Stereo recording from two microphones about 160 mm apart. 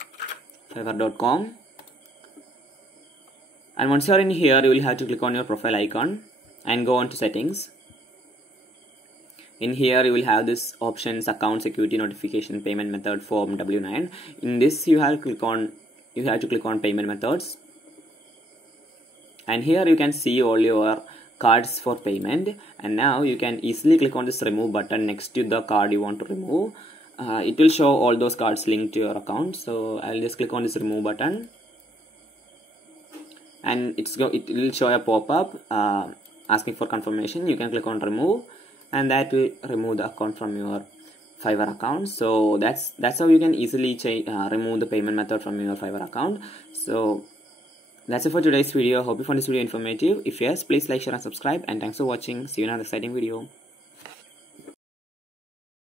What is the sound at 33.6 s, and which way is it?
Speech, 40° left (ahead or behind).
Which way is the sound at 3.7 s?
40° left (ahead or behind).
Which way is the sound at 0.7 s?
40° left (ahead or behind).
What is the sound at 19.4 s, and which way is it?
Speech, 40° left (ahead or behind).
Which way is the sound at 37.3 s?
40° left (ahead or behind).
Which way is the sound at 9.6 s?
40° left (ahead or behind).